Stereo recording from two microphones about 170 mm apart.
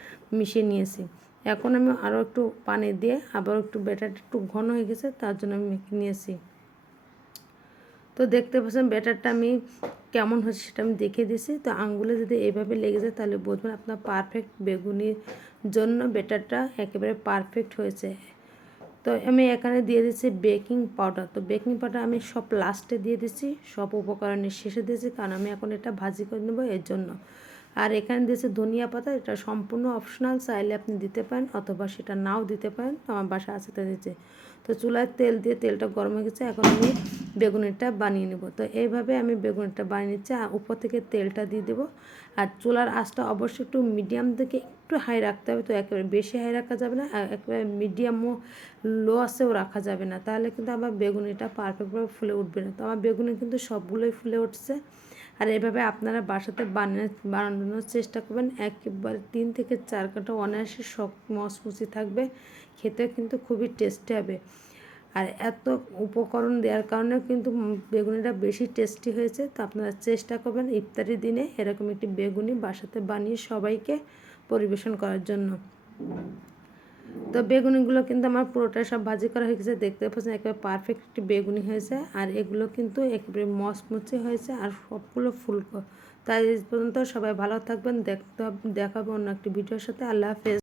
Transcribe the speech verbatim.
মিশিয়ে নিয়েছি। এখন আমি আরও একটু পানি দিয়ে আবার একটু ব্যাটারটা একটু ঘন হয়ে গেছে, তার জন্য আমি মেখে নিয়েছি। তো দেখতে পাচ্ছেন ব্যাটারটা আমি কেমন হচ্ছে সেটা আমি দেখে দিয়েছি। তো আঙ্গুলে যদি এইভাবে লেগে যায় তাহলে বুঝবেন আপনার পারফেক্ট বেগুনির জন্য ব্যাটারটা একেবারে পারফেক্ট হয়েছে। তো আমি এখানে দিয়ে দিচ্ছি বেকিং পাউডার। তো বেকিং পাউডার আমি সব লাস্টে দিয়ে দিচ্ছি, সব উপকরণের শেষে দিয়েছি, কারণ আমি এখন এটা ভাজি করে নেবো এর জন্য। আর এখানে দিয়েছি ধনিয়া পাতা, এটা সম্পূর্ণ অপশনাল, চাইলে আপনি দিতে পারেন অথবা সেটা নাও দিতে পারেন, আমার বাসা আছে তো দিচ্ছে। তো চুলায় তেল দিয়ে তেলটা গরম হয়ে গেছে, এখন আমি বেগুনিটা বানিয়ে নেব। তো এইভাবে আমি বেগুনিটা বানিয়ে নিচ্ছি, আর উপর থেকে তেলটা দিয়ে দেবো। আর চুলার আঁচটা অবশ্যই একটু মিডিয়াম থেকে একটু হাই রাখতে হবে। তো একেবারে বেশি হাই রাখা যাবে না, আর একেবারে মিডিয়ামও লো আঁচেও রাখা যাবে না, তাহলে কিন্তু আমার বেগুনিটা পারফেক্টভাবে ফুলে উঠবে না। তো আমার বেগুনি কিন্তু সবগুলোই ফুলে উঠছে। আর এভাবে আপনারা বাসাতে বানিয়ে বানানোর চেষ্টা করবেন, একেবারে তিন থেকে চার ঘন্টা অনায়াসে শক্ত মচমচি থাকবে, খেতে কিন্তু খুবই টেস্টি হবে। আর এত উপকরণ দেওয়ার কারণে কিন্তু বেগুনিটা বেশি টেস্টি হয়েছে। তো আপনারা চেষ্টা করবেন ইফতারি দিনে এরকম একটি বেগুনি বাসাতে বানিয়ে সবাইকে পরিবেশন করার জন্য। তো বেগুনিগুলো কিন্তু আমার পুরোটা সব ভাজি করা হয়ে গেছে, দেখতে পাচ্ছেন একেবারে পারফেক্ট একটি বেগুনি হয়েছে। আর এগুলো কিন্তু একেবারে মচমচে হয়েছে আর সবগুলো ফুলকো। তাই এই পর্যন্ত সবাই ভালো থাকবেন, দেখতে দেখা হবে অন্য একটি ভিডিওর সাথে। আল্লাহ হাফেজ।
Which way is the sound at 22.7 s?
Centre (ahead or behind).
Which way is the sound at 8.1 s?
5° right (ahead or behind).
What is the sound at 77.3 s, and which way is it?
A woman's voice, 5° right (ahead or behind).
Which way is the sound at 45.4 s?
Centre (ahead or behind).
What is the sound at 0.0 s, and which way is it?
Speech, 5° right (ahead or behind).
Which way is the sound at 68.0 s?
Centre (ahead or behind).